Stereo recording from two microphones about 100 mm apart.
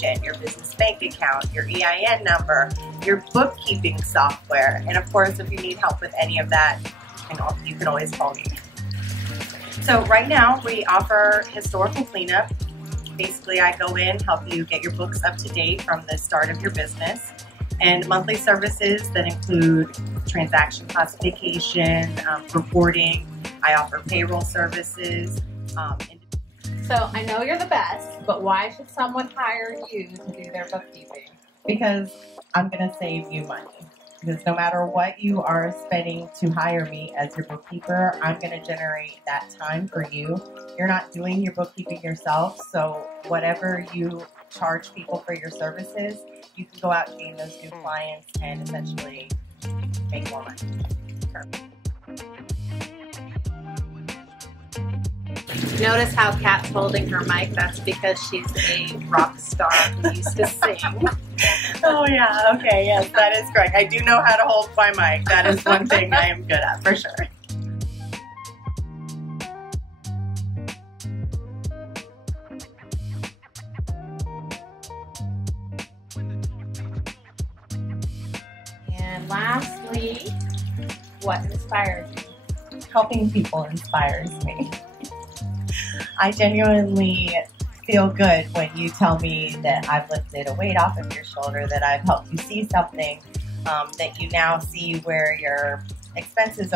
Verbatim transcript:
information, your business bank account, your E I N number, your bookkeeping software. And of course, if you need help with any of that, you can, you can always call me. So right now we offer historical cleanup. Basically, I go in, help you get your books up to date from the start of your business, and monthly services that include transaction classification, um, reporting. I offer payroll services. Um, so I know you're the best, but why should someone hire you to do their bookkeeping? Because I'm going to save you money. Because no matter what you are spending to hire me as your bookkeeper, I'm going to generate that time for you. You're not doing your bookkeeping yourself, so whatever you charge people for your services, you can go out and gain those new clients and essentially make more money. Perfect. Notice how Kat's holding her mic? That's because she's a rock star who used to sing. Oh yeah, okay, yes, that is correct. I do know how to hold my mic. That is one thing I am good at, for sure. And lastly, what inspires you? Helping people inspires me. I genuinely feel good when you tell me that I've lifted a weight off of your shoulder, that I've helped you see something, um, that you now see where your expenses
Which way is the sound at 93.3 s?
Centre (ahead or behind).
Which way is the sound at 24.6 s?
Centre (ahead or behind).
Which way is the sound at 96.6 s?
20° right (ahead or behind).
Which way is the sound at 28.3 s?
25° right (ahead or behind).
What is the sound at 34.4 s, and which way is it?
A woman's voice, 15° right (ahead or behind).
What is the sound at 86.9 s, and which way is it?
Speech, centre (ahead or behind).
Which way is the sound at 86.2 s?
15° right (ahead or behind).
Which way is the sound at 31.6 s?
20° right (ahead or behind).